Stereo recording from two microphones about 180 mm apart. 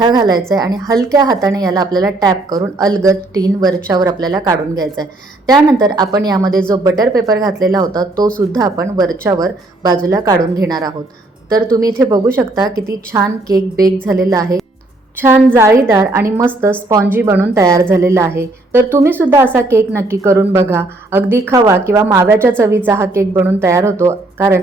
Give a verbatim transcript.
घालायचा आहे आणि हलक्या हाताने याला आपल्याला टॅप करून अलगद टीन वरच्यावर आपल्याला काढून घ्यायचा आहे। त्यानंतर आपण यामध्ये जो बटर पेपर घातलेला होता तो सुद्धा आपण वरच्यावर बाजूला काढून घेणार आहोत। तर तुम्ही इथे बघू शकता किती छान केक बेक झालेला आहे, छान जाळीदार आणि मस्त स्पॉन्जी बनून तयार झालेला आहे। तर तुम्ही सुद्धा असा केक नक्की करून बघा, अगदी खवा किंवा माव्याच्या चवीचा हा केक बनून तयार होतो, कारण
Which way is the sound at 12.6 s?
15° right (ahead or behind).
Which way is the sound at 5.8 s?
20° right (ahead or behind).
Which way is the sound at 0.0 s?
20° right (ahead or behind).